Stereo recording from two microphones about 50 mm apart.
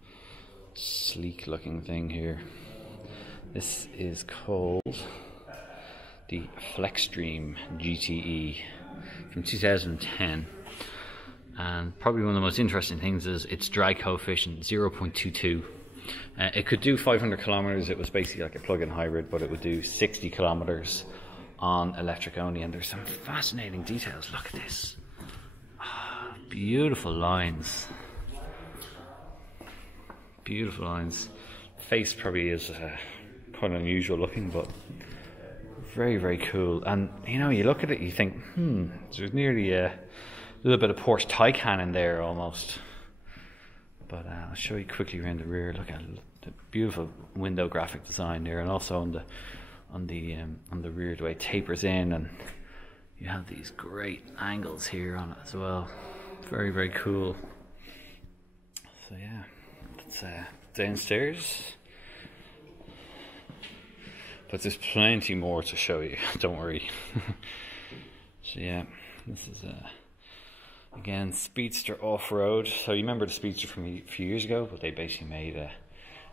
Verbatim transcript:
sleek looking thing here. This is called the Flexstream G T E from two thousand ten, and probably one of the most interesting things is its drag coefficient zero point two two. Uh, it could do five hundred kilometers. It was basically like a plug-in hybrid, but it would do sixty kilometers on electric only. And there's some fascinating details. Look at this. Oh, beautiful lines. Beautiful lines. Face probably is uh, quite unusual looking, but very, very cool. And you know, you look at it, you think, hmm, there's nearly a little bit of Porsche Taycan in there almost. But uh, I'll show you quickly around the rear. Look at the beautiful window graphic design there, and also on the on the um, on the rear, the way it tapers in, and you have these great angles here on it as well. Very, very cool. So yeah, that's uh, downstairs. But there's plenty more to show you. Don't worry. So yeah, this is a. Uh, Again, Speedster off-road. So you remember the Speedster from a few years ago, but they basically made a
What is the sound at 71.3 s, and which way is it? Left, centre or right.
Speech, left.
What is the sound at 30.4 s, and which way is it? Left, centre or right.
Speech, left.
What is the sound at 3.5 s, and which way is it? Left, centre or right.
Speech, left.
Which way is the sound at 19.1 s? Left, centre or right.
Left.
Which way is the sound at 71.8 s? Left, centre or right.
Left.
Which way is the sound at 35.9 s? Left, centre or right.
Left.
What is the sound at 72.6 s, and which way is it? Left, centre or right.
Speech, left.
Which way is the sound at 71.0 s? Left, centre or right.
Left.